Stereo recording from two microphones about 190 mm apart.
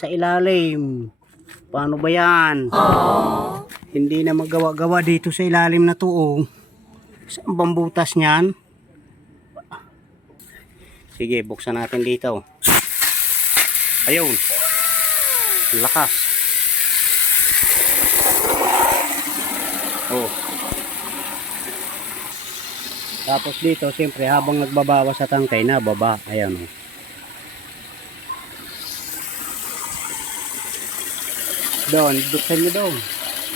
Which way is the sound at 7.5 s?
15° right (ahead or behind).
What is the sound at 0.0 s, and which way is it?
Speech, centre (ahead or behind).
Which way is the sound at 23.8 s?
50° right (ahead or behind).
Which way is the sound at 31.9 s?
35° right (ahead or behind).